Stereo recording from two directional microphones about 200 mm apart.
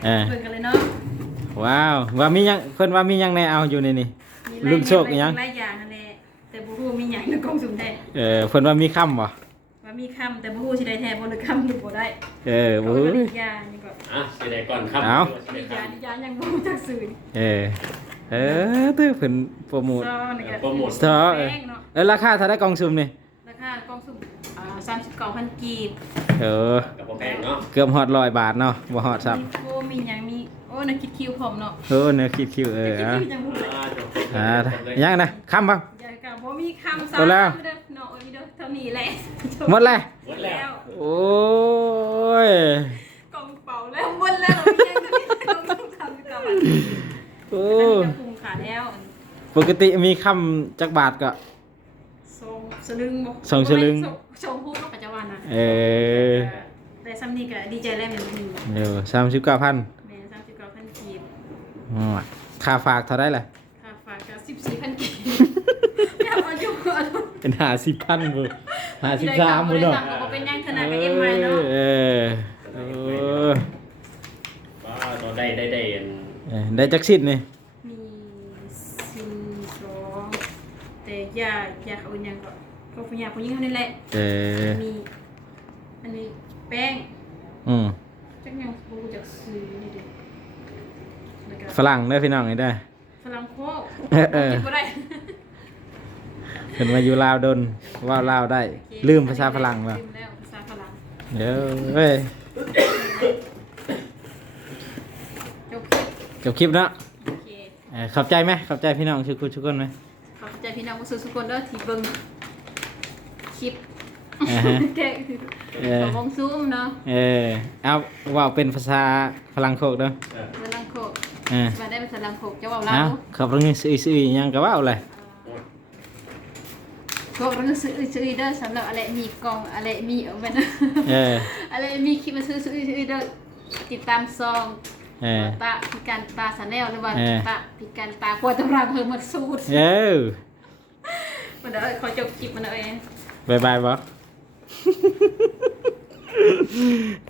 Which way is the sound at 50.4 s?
25° right (ahead or behind).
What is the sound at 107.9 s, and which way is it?
Speech, 10° right (ahead or behind).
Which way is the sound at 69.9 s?
Centre (ahead or behind).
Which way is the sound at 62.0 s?
20° right (ahead or behind).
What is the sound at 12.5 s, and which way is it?
Speech, 10° right (ahead or behind).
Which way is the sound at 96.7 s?
5° right (ahead or behind).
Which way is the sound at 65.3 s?
20° right (ahead or behind).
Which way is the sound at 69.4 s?
25° right (ahead or behind).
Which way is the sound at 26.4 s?
15° right (ahead or behind).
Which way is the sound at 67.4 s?
10° right (ahead or behind).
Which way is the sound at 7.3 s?
5° right (ahead or behind).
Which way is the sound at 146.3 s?
10° right (ahead or behind).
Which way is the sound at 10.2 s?
Centre (ahead or behind).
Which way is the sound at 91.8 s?
10° right (ahead or behind).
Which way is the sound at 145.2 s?
10° right (ahead or behind).